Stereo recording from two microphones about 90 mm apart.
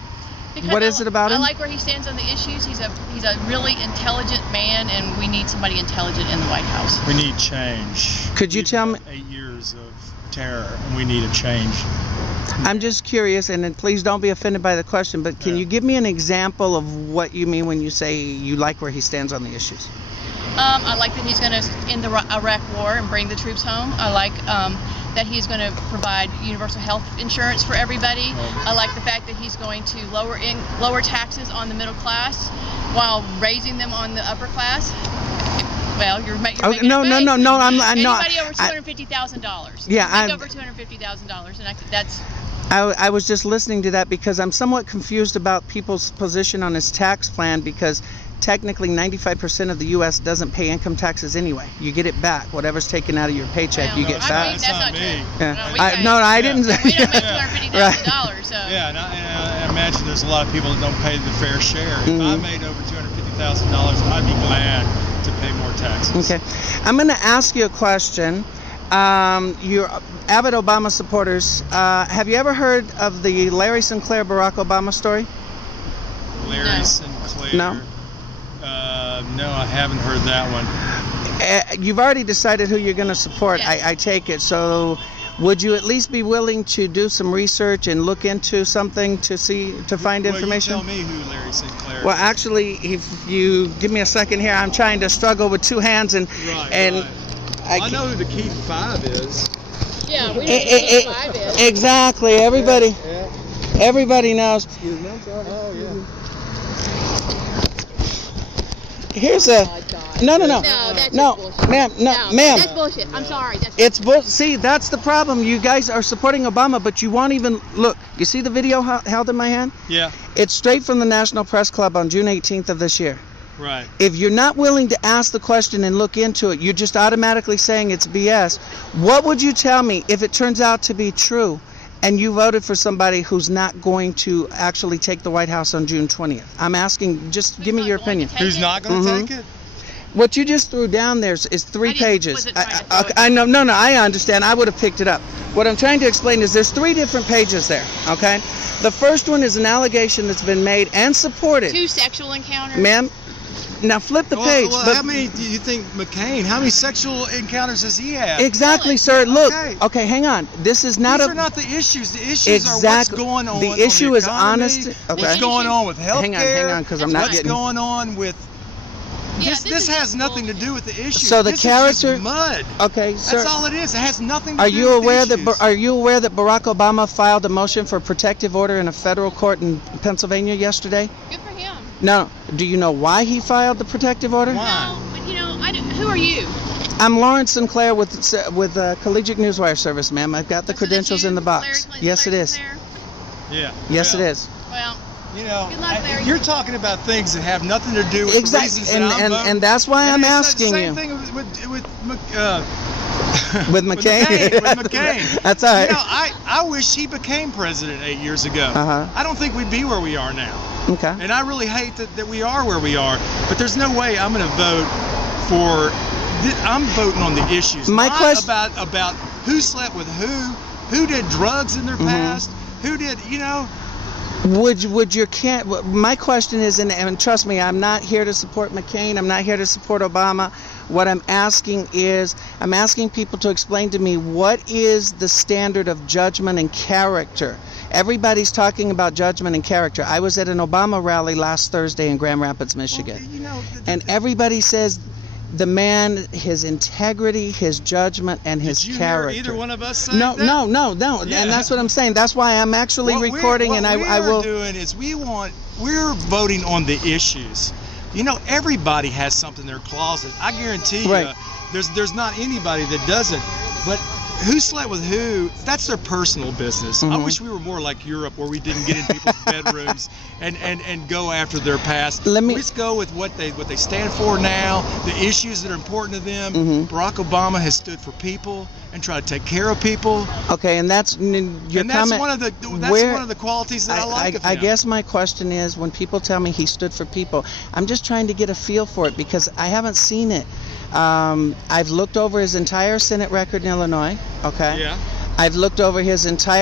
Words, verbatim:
Because what is I, it about him? I like where he stands on the issues. He's a he's a really intelligent man, and we need somebody intelligent in the White House. We need change. Could you We've tell me? Eight years of terror, and we need a change. I'm just curious, and then please don't be offended by the question, but can yeah. you give me an example of what you mean when you say you like where he stands on the issues? Um, I like that he's going to end the Iraq War and bring the troops home. I like um, that he's going to provide universal health insurance for everybody. I like the fact that he's going to lower in, lower taxes on the middle class while raising them on the upper class. Well, you're, you're oh, making no, no, no, no, I'm not. Anybody over two hundred fifty thousand dollars. Yeah, I'm over two hundred fifty thousand dollars, and I, that's. I, I was just listening to that because I'm somewhat confused about people's position on his tax plan, because technically ninety-five percent of the U S doesn't pay income taxes anyway. You get it back. Whatever's taken out of your paycheck, well, you get I back. Mean, that's, that's not, not me. True. Yeah. No, I, no, I yeah. didn't say we don't make two hundred fifty thousand dollars. Right. So. Yeah, and I, and I imagine there's a lot of people that don't pay the fair share. If mm-hmm. I made over two hundred fifty thousand dollars, I'd be glad to pay more taxes. Okay. I'm going to ask you a question. Um, you're avid Obama supporters. Uh, have you ever heard of the Larry Sinclair Barack Obama story? Larry no. Sinclair? No. Uh, no, I haven't heard that one. Uh, you've already decided who you're going to support, yes. I, I take it. So would you at least be willing to do some research and look into something to see, to find well, information? You tell me who Larry Sinclair well, is. Actually, if you give me a second here, I'm trying to struggle with two hands and... Right, and right. I, I know who the Key Five is. Yeah, we know it, who the Key Five is. Exactly. Everybody, yeah, yeah. everybody knows. Oh, yeah. Here's a... No, no, no. No, that's no, ma'am, no, no ma'am. That's bullshit. I'm sorry. That's it's bull. See, that's the problem. You guys are supporting Obama, but you won't even look. You see the video held in my hand? Yeah. It's straight from the National Press Club on June eighteenth of this year. Right. If you're not willing to ask the question and look into it, you're just automatically saying it's B S. What would you tell me if it turns out to be true and you voted for somebody who's not going to actually take the White House on June twentieth? I'm asking, just who's give me your opinion. Who's not going to mm-hmm. take it? What you just threw down there is, is three pages. I, I, I know, no, no, I understand. I would have picked it up. What I'm trying to explain is there's three different pages there, okay? The first one is an allegation that's been made and supported. Two sexual encounters? Ma'am, now flip the well, page. Well, but, how many do you think McCain, how many sexual encounters does he have? Exactly, sir. Look, okay, okay hang on. This is not These a... These are not the issues. The issues exactly. are what's going on The issue on the is honest... Okay. What's going on with health care? Hang on, hang on, because I'm not what's getting... What's going on with... Yeah, this this, this has nothing to do with the issue. So the this character, is just mud. Okay, sir. That's all it is. It has nothing to are do you with aware the issues. That Are you aware that Barack Obama filed a motion for protective order in a federal court in Pennsylvania yesterday? Good for him. No. Do you know why he filed the protective order? Why? No, but you know, I don't, who are you? I'm Lawrence Sinclair with with uh, Collegiate Newswire Service, ma'am. I've got the so credentials in the box. Larry, yes, Larry it is. Sinclair? Yeah. Yes, well, it is. Well. You know, luck, you're talking about things that have nothing to do with exactly. the reasons and, that I'm and, voting. And that's why and I'm asking you. Same thing with with, with, uh, with McCain. with McCain. With McCain. That's all right. You know, I, I wish he became president eight years ago. Uh-huh. I don't think we'd be where we are now. Okay. And I really hate that, that we are where we are. But there's no way I'm going to vote for... I'm voting on the issues. My not question... about, about who slept with who, who did drugs in their mm-hmm. past, who did, you know... Would would your can my question is, and, and trust me, I'm not here to support McCain. I'm not here to support Obama. What I'm asking is, I'm asking people to explain to me what is the standard of judgment and character. Everybody's talking about judgment and character. I was at an Obama rally last Thursday in Grand Rapids, Michigan, well, you know, the, the, and everybody says the man, his integrity, his judgment, and his Did you character. Hear either one of us say no, that? no, no, no, yeah. And that's what I'm saying. That's why I'm actually what recording, and I, I will. What we're doing is we want, we're voting on the issues. You know, everybody has something in their closet. I guarantee you, right. there's there's not anybody that doesn't. But who slept with who, that's their personal business. Mm-hmm. I wish we were more like Europe, where we didn't get in people's bedrooms and, and, and go after their past. Let me Let's go with what they what they stand for now, the issues that are important to them. Mm-hmm. Barack Obama has stood for people and tried to take care of people. Okay, and that's your and that's comment. One of the that's where, one of the qualities that I, I like. I, of him. I guess my question is, when people tell me he stood for people, I'm just trying to get a feel for it because I haven't seen it. Um, I've looked over his entire Senate record in Illinois. Okay. Yeah. I've looked over his entire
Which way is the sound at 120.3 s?
45° left (ahead or behind).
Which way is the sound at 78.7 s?
5° right (ahead or behind).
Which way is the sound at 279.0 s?
Centre (ahead or behind).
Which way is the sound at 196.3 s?
15° right (ahead or behind).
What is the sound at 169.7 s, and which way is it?
Speech, 5° left (ahead or behind).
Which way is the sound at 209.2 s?
Centre (ahead or behind).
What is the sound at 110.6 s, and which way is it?
Speech, 25° right (ahead or behind).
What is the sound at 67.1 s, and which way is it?
Speech, 35° left (ahead or behind).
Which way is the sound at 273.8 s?
Centre (ahead or behind).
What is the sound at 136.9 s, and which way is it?
Speech, 40° left (ahead or behind).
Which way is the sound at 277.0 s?
Centre (ahead or behind).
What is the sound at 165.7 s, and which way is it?
Speech, 15° left (ahead or behind).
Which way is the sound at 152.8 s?
30° left (ahead or behind).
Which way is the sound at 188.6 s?
65° left (ahead or behind).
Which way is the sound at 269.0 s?
60° left (ahead or behind).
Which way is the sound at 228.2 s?
40° left (ahead or behind).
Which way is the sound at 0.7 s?
10° left (ahead or behind).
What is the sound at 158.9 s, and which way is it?
Speech, 20° left (ahead or behind).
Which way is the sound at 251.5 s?
60° left (ahead or behind).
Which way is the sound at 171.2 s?
40° left (ahead or behind).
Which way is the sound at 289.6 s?
65° left (ahead or behind).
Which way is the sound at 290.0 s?
45° left (ahead or behind).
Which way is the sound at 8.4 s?
20° left (ahead or behind).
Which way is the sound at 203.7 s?
40° left (ahead or behind).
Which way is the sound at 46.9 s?
30° left (ahead or behind).